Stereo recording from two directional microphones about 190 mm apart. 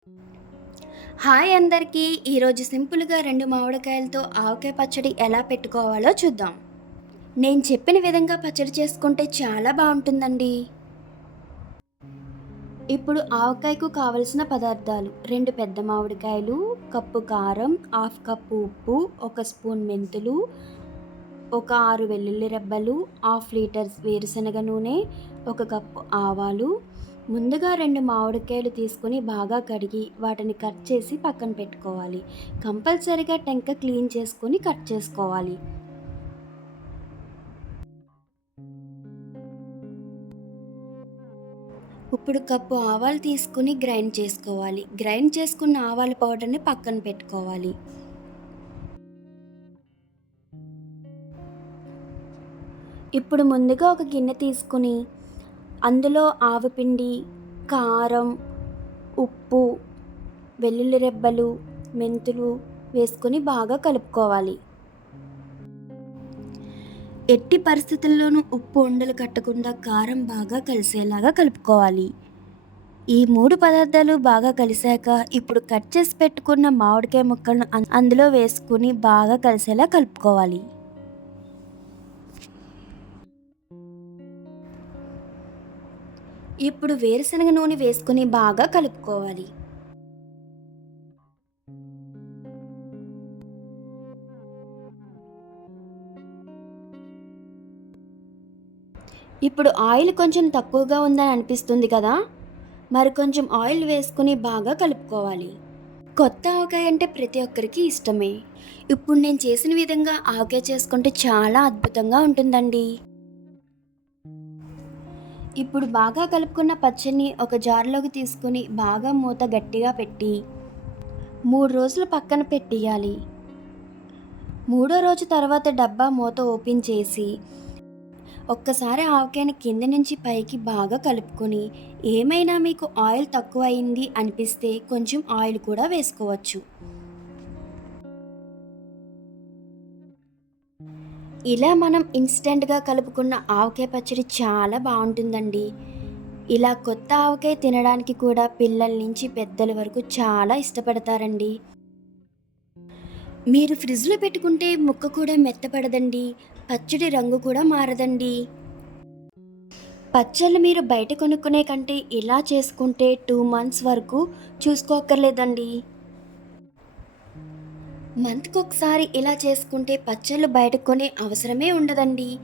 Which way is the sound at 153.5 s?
45° right (ahead or behind).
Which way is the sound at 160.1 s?
40° right (ahead or behind).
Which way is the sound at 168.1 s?
45° right (ahead or behind).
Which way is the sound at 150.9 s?
35° right (ahead or behind).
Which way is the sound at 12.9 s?
20° right (ahead or behind).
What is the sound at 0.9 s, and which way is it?
A woman's voice, 50° right (ahead or behind).